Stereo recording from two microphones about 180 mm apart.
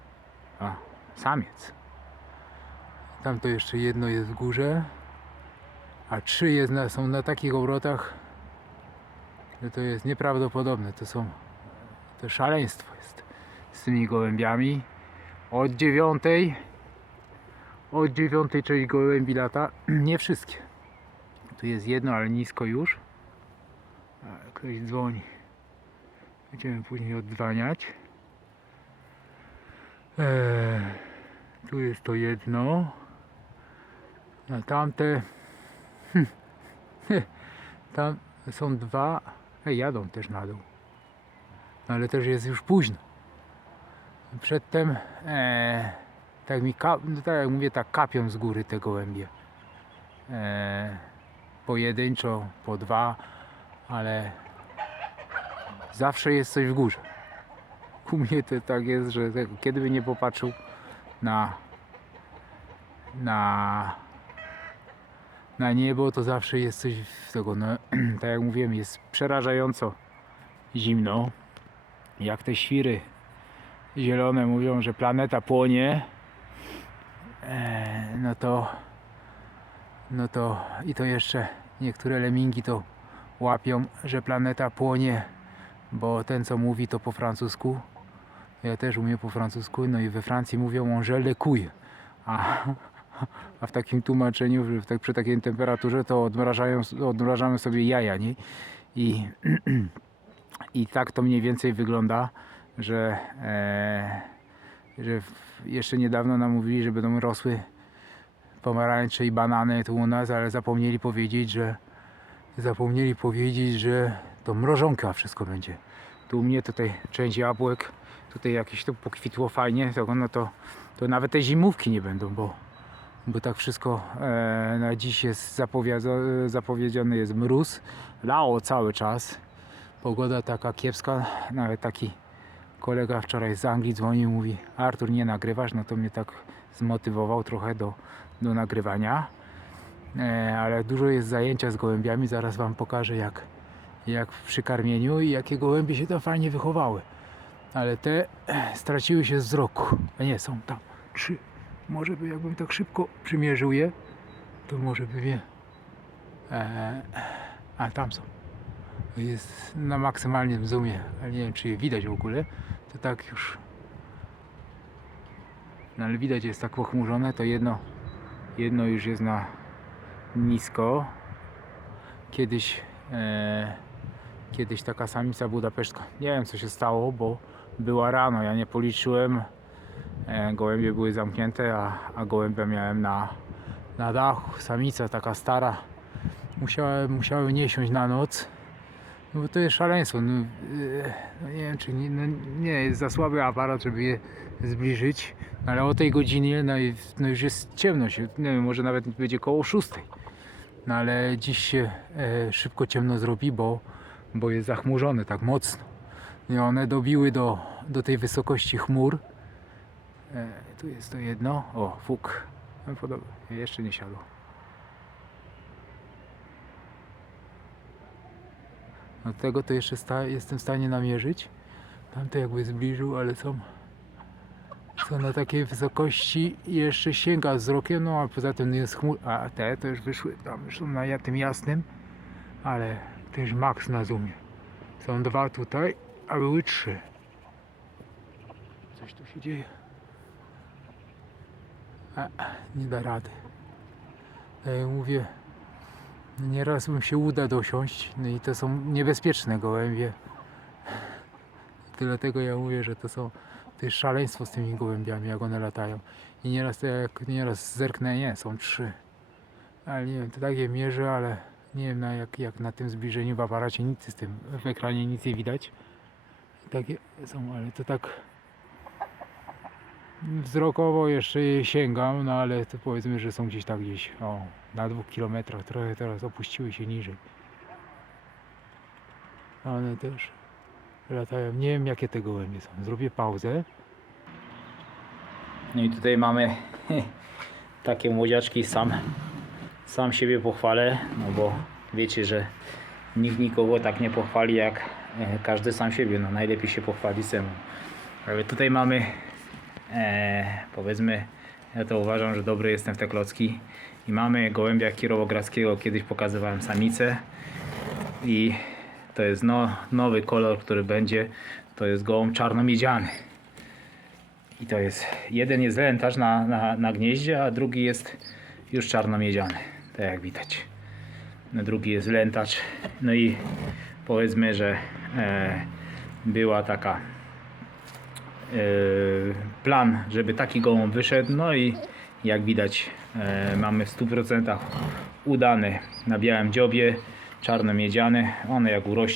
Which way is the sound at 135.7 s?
10° right (ahead or behind).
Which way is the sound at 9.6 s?
15° right (ahead or behind).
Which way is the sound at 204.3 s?
Centre (ahead or behind).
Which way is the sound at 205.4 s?
10° right (ahead or behind).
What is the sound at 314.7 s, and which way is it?
Speech, 10° right (ahead or behind).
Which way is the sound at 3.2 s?
15° right (ahead or behind).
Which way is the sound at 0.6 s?
15° right (ahead or behind).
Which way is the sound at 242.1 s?
15° right (ahead or behind).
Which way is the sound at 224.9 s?
10° right (ahead or behind).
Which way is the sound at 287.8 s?
25° right (ahead or behind).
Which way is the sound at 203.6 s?
15° right (ahead or behind).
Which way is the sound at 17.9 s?
10° right (ahead or behind).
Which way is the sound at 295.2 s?
20° right (ahead or behind).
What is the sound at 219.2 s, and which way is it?
A man's voice, 10° right (ahead or behind).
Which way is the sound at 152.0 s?
Centre (ahead or behind).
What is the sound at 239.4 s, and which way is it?
Speech, centre (ahead or behind).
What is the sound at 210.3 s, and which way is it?
A man's voice, 10° right (ahead or behind).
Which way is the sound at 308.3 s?
10° right (ahead or behind).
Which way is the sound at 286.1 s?
15° right (ahead or behind).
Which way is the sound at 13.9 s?
5° right (ahead or behind).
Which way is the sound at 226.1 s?
15° right (ahead or behind).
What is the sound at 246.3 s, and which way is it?
Speech, 15° right (ahead or behind).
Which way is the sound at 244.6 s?
15° right (ahead or behind).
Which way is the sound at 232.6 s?
5° right (ahead or behind).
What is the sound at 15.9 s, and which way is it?
Speech, centre (ahead or behind).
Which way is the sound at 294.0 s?
Centre (ahead or behind).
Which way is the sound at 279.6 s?
10° right (ahead or behind).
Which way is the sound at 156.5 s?
10° right (ahead or behind).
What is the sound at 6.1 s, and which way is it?
Speech, 15° right (ahead or behind).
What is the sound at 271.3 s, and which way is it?
Speech, 10° right (ahead or behind).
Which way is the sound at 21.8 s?
5° right (ahead or behind).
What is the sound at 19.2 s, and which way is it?
Speech, 20° right (ahead or behind).